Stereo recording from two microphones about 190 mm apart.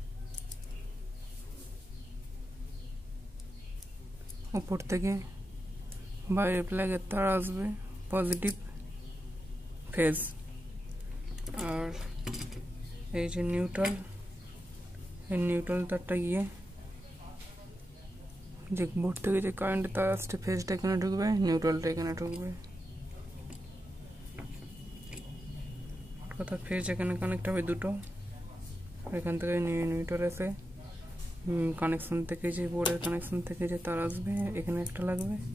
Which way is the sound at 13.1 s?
5° right (ahead or behind).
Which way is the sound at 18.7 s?
10° right (ahead or behind).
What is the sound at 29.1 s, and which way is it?
Speech, 10° right (ahead or behind).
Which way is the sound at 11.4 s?
5° right (ahead or behind).